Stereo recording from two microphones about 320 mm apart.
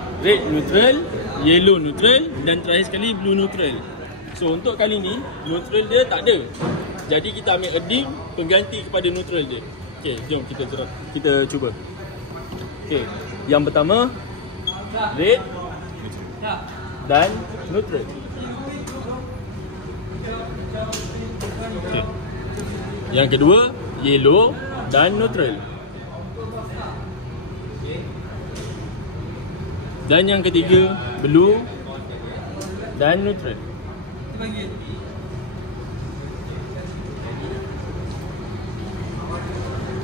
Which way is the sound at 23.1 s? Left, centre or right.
Centre.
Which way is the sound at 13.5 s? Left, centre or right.
Centre.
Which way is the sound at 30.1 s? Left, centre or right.
Centre.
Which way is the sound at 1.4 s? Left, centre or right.
Left.